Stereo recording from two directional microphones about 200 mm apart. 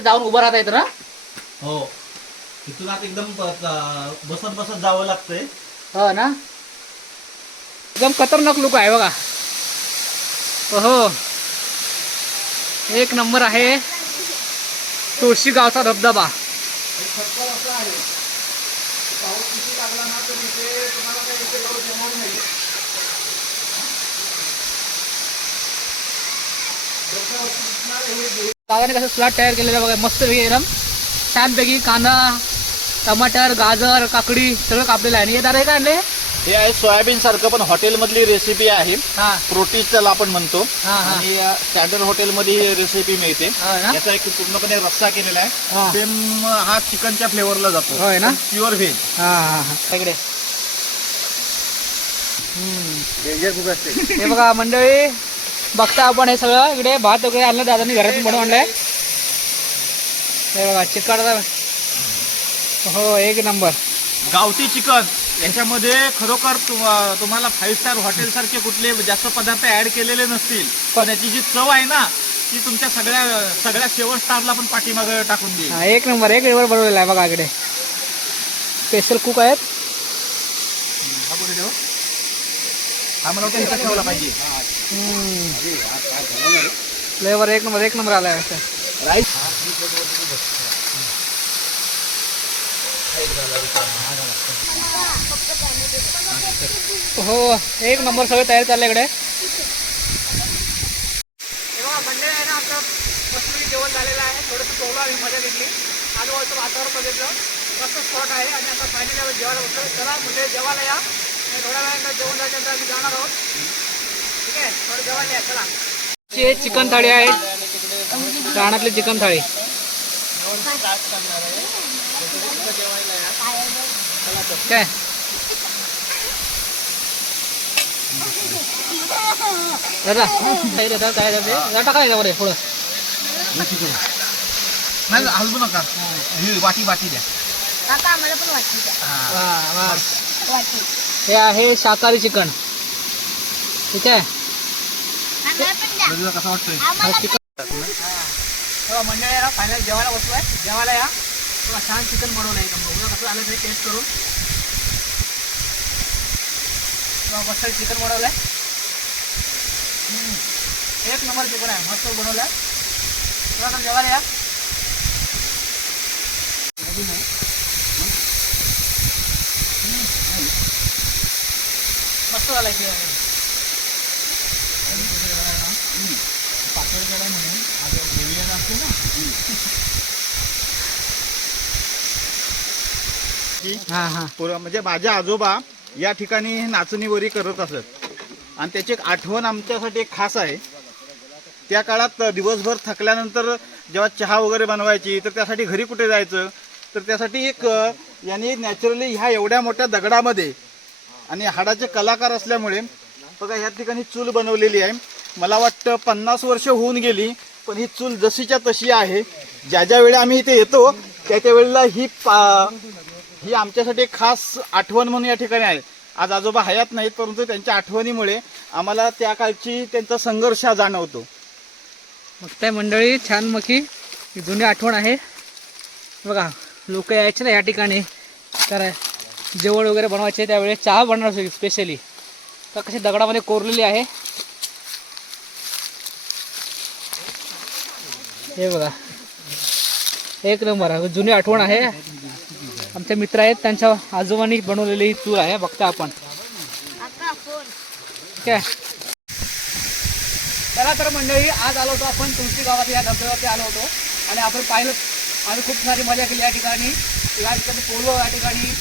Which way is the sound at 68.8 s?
5° left (ahead or behind).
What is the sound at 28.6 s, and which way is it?
Speech, 10° right (ahead or behind).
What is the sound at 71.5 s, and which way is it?
Speech, 5° left (ahead or behind).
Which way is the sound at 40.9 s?
5° right (ahead or behind).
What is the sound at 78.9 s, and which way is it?
Speech, 10° right (ahead or behind).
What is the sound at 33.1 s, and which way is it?
Speech, 5° right (ahead or behind).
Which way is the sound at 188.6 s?
10° right (ahead or behind).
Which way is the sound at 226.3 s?
10° right (ahead or behind).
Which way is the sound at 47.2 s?
5° right (ahead or behind).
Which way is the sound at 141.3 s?
20° right (ahead or behind).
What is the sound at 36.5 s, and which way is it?
Speech, 30° right (ahead or behind).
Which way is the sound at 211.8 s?
10° right (ahead or behind).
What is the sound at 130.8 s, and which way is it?
Speech, 20° right (ahead or behind).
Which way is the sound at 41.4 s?
25° right (ahead or behind).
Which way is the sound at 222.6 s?
Centre (ahead or behind).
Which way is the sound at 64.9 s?
Centre (ahead or behind).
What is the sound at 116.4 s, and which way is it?
Speech, 5° right (ahead or behind).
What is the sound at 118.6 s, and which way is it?
Speech, 5° right (ahead or behind).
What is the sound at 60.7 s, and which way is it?
Speech, 5° right (ahead or behind).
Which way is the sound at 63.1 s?
10° right (ahead or behind).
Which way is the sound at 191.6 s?
10° right (ahead or behind).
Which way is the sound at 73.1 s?
5° left (ahead or behind).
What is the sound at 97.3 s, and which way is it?
Speech, centre (ahead or behind).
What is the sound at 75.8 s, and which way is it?
Speech, 10° right (ahead or behind).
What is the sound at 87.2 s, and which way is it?
Speech, 5° right (ahead or behind).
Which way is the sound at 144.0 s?
20° right (ahead or behind).